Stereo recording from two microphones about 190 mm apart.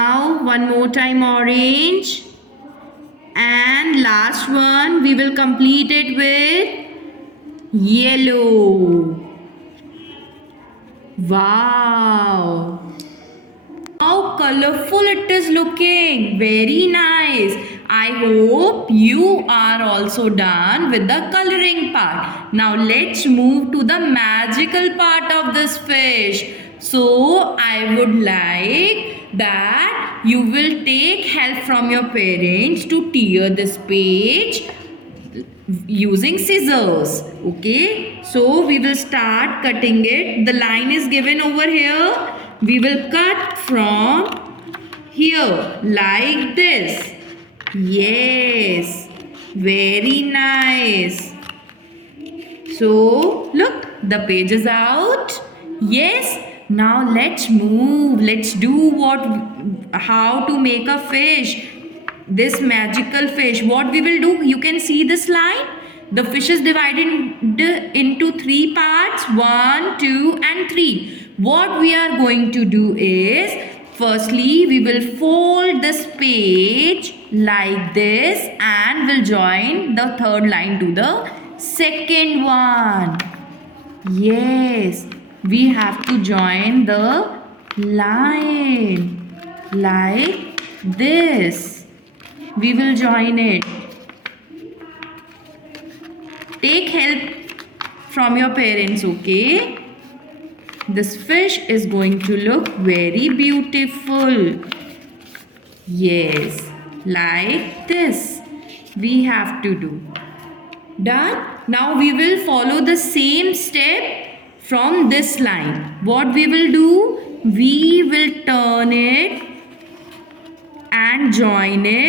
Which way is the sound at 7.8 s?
70° right (ahead or behind).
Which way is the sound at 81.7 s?
75° right (ahead or behind).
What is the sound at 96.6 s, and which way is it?
A woman's voice, 70° right (ahead or behind).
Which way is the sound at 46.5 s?
75° right (ahead or behind).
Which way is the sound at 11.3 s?
70° right (ahead or behind).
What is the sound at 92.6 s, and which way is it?
A woman's voice, 70° right (ahead or behind).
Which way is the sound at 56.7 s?
75° right (ahead or behind).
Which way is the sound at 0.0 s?
70° right (ahead or behind).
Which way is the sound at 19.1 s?
75° right (ahead or behind).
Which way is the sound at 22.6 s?
65° right (ahead or behind).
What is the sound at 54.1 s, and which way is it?
Music, 75° right (ahead or behind).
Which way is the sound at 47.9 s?
75° right (ahead or behind).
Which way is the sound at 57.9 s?
70° right (ahead or behind).